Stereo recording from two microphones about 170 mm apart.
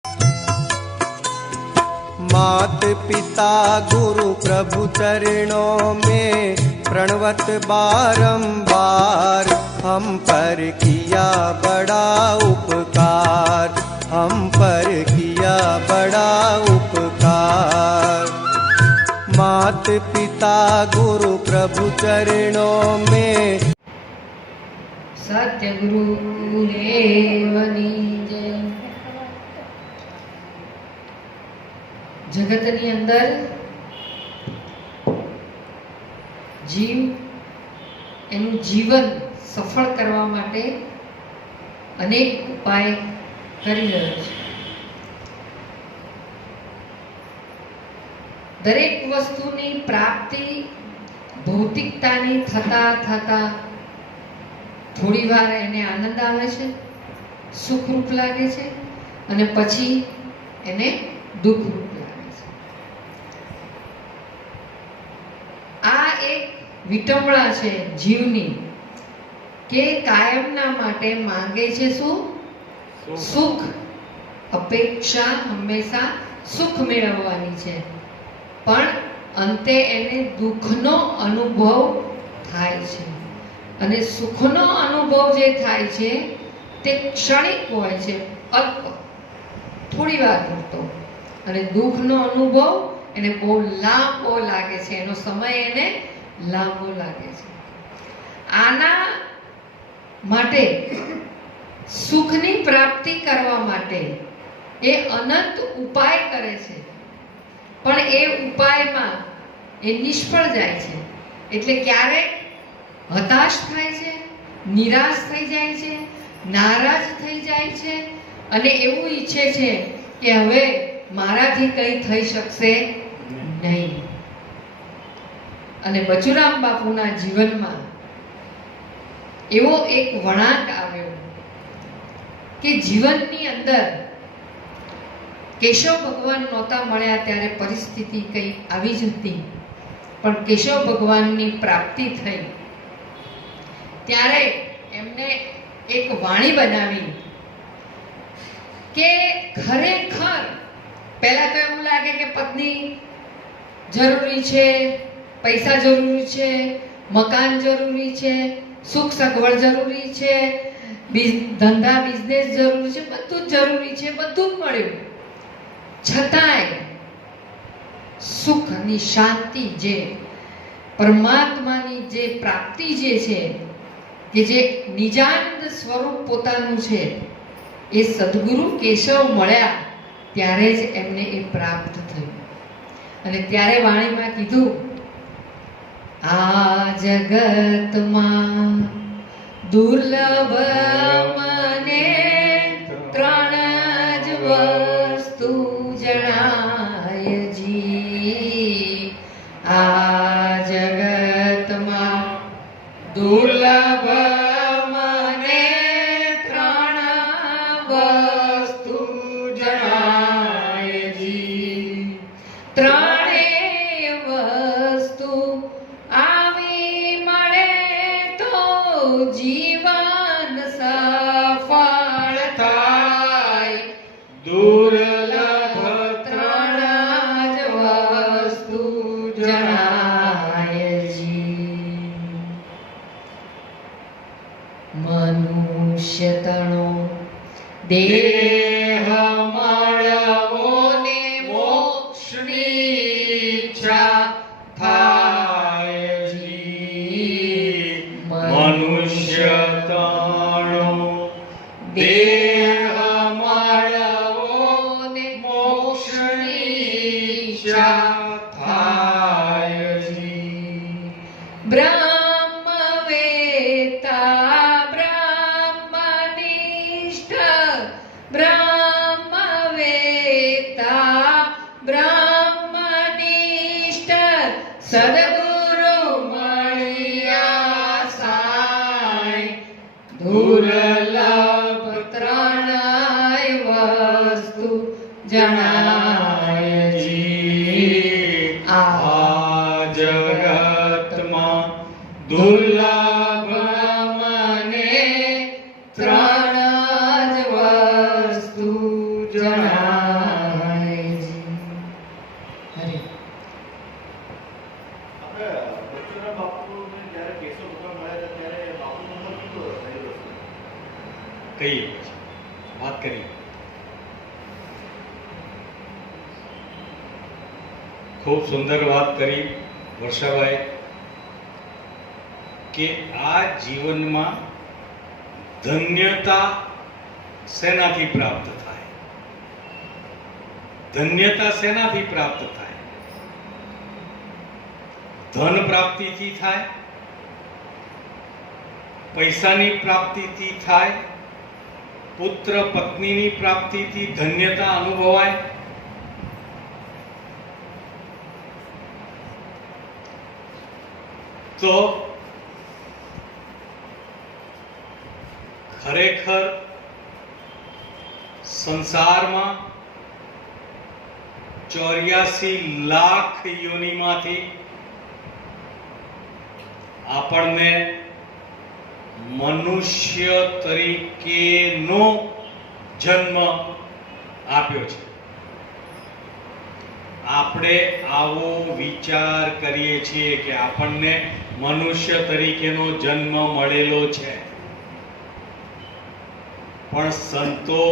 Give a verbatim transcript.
मात पिता गुरु प्रभु चरणों में प्रणवत बारंबार, हम पर किया बड़ा उपकार, हम पर किया बड़ा उपकार। मात पिता गुरु प्रभु चरणों में। सत्य गुरुदेवनी जय। जगतनी अंदर जीव एनु जीवन सफल करवा माटे अनेक उपाय करी रह्यो छे। दरेक वस्तुनी प्राप्ति भौतिकतानी थता थता थोड़ी वार एने आनंद आवे छे, सुखरूप लागे छे अने पछी एने दुखरूप लागे छे। आ एक विटंबणा छे जीवनी के कायमना माटे मांगे छे शुं? सुख। अपेक्षा हमेशा सुख मेळववानी छे, पण अंते एने दुखनो अनुभव थाय छे અને સુખનો અનુભવ જે થાય છે તે ક્ષણિક હોય છે, અલ્પ, થોડી વાર પૂરતો, અને દુઃખનો અનુભવ એને બહુ લાંબો લાગે છે, એનો સમય એને લાંબો લાગે છે। આના માટે સુખની પ્રાપ્તિ કરવા માટે એ અનંત ઉપાય કરે છે, પણ એ ઉપાયમાં એ નિષ્ફળ જાય છે, એટલે ક્યારેક हताश थाय छे, निराश थई जाय छे, नाराज थई जाय छे अने एवुं ईच्छे छे के हवे माराथी कई थई शकशे नहीं। अने बचुराम बापूना जीवनमां एवो एक वळांक आव्यो के जीवननी अंदर केशव भगवान नहोता मळ्या त्यारे परिस्थिति कई आवी ज हती, पण केशव भगवाननी प्राप्ति थई त्यारे एमने एक वाणी बनावी के खरेखर पहला तो एवं लागे के पत्नी जरूरी छे, पैसा जरूरी छे, मकान जरूरी छे, सुख सगवड़ जरूरी छे, धंधा बिजनेस जरूरी छे, बधुं जरूरी छे, बधुं मळ्युं छतांय सुखनी शांति जे परमात्मानी जे प्राप्ति जे छे કે જે નિજાનંદ સ્વરૂપ પોતાનું છે એ સદગુરુ કેશવ મળ્યા ત્યારે જ એમને એ પ્રાપ્ત થયું। અને ત્યારે વાણીમાં કીધું, આ જગતમાં દુર્લભ મને ત્રણ જ વસ્તુ જણાય જી। આ દુર્લભ મને ત્રણ વસ્તુ જણાય જી, ત્રણેય વસ્તુ આવી મળે તો જીવન સફળ થાય. દુર્લભ ત્રણ જ વસ્તુ જણાય જી. મનુષ્ય તણો દેહ મળવો ને મોક્ષની ઈચ્છા થાય જી. મનુષ્ય તણો દેહ મળવો ને મોક્ષની ઈચ્છા થાય જી. બ્રહ્મ વેતા બ્રહ્મ વેતા બ્રહ્મનિષ્ઠ સદગુરુ મળ્યા સાંઈ. દુર્લભ ત્રણેય વસ્તુ જણાય જી. આ જગતમાં દુર્લભ મને ત્રણ જણાય જી. હરે આપણે બચ્ચોના બાપુને જ્યારે કેસો ભગવાન મળ્યા હતા ત્યારે બાપુનો નંબર કેટલો થયેલો છે? કઈ વાત કરી. ખૂબ સુંદર વાત કરી વર્ષાભાઈ કે આ જીવનમાં ધન્યતા શેનાથી પ્રાપ્ત થાય? ધન્યતા શેનાથી પ્રાપ્ત થાય? ધન પ્રાપ્તિથી થાય, પૈસાની પ્રાપ્તિથી થાય, પુત્ર પત્નીની પ્રાપ્તિથી ધન્યતા અનુભવાય. તો ખરેખર સંસારમાં ચોર્યાસી લાખ યોનિમાંથી આપણને મનુષ્ય તરીકેનો જન્મ આપ્યો છે. આપણે આવો વિચાર કરીએ છીએ કે આપણને મનુષ્ય તરીકેનો જન્મ મળેલો છે, પણ સંતો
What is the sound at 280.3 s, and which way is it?
Chant, 65° left (ahead or behind).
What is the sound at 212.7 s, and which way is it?
Female singing, 65° left (ahead or behind).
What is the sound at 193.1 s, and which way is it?
Singing, 65° left (ahead or behind).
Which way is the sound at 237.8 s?
65° left (ahead or behind).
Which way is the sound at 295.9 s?
65° left (ahead or behind).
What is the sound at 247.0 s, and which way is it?
Mantra, 65° left (ahead or behind).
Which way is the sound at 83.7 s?
65° left (ahead or behind).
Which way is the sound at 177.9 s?
65° left (ahead or behind).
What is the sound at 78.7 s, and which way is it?
A woman's voice, 65° left (ahead or behind).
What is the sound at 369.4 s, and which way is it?
A man's voice, 65° left (ahead or behind).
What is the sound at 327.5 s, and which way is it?
A man's voice, 65° left (ahead or behind).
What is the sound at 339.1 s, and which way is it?
A man's voice, 65° left (ahead or behind).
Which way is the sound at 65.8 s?
65° left (ahead or behind).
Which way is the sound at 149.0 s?
65° left (ahead or behind).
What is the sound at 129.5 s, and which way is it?
A woman's voice, 70° left (ahead or behind).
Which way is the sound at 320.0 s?
65° left (ahead or behind).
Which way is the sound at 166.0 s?
65° left (ahead or behind).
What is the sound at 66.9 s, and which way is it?
A woman's voice, 65° left (ahead or behind).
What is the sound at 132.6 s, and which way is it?
A woman's voice, 65° left (ahead or behind).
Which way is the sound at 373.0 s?
65° left (ahead or behind).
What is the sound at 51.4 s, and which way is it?
A woman's voice, 65° left (ahead or behind).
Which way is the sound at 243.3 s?
65° left (ahead or behind).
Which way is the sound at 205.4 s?
65° left (ahead or behind).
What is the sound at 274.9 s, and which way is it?
A man's voice, 65° left (ahead or behind).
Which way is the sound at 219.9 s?
65° left (ahead or behind).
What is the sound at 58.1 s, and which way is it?
A woman's voice, 65° left (ahead or behind).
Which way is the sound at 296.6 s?
65° left (ahead or behind).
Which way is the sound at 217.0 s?
65° left (ahead or behind).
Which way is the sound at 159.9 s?
65° left (ahead or behind).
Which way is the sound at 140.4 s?
65° left (ahead or behind).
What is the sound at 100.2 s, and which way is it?
A woman's voice, 65° left (ahead or behind).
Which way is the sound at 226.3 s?
65° left (ahead or behind).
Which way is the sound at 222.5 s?
65° left (ahead or behind).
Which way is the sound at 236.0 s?
65° left (ahead or behind).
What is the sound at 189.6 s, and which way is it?
Chant, 65° left (ahead or behind).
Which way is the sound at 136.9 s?
65° left (ahead or behind).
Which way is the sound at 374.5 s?
65° left (ahead or behind).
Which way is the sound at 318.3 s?
65° left (ahead or behind).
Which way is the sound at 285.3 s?
65° left (ahead or behind).